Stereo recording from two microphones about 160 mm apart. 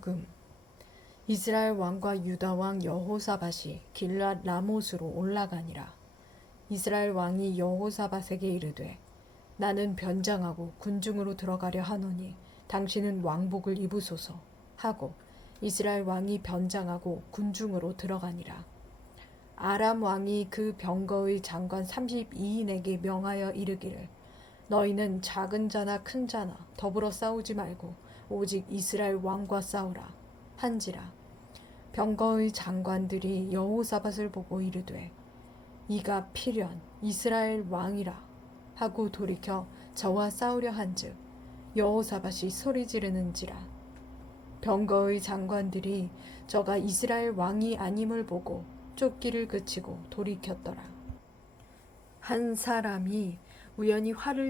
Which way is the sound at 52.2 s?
10° right (ahead or behind).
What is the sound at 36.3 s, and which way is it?
A woman's voice, 25° right (ahead or behind).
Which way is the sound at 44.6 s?
25° right (ahead or behind).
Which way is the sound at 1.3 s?
20° right (ahead or behind).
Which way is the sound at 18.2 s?
25° right (ahead or behind).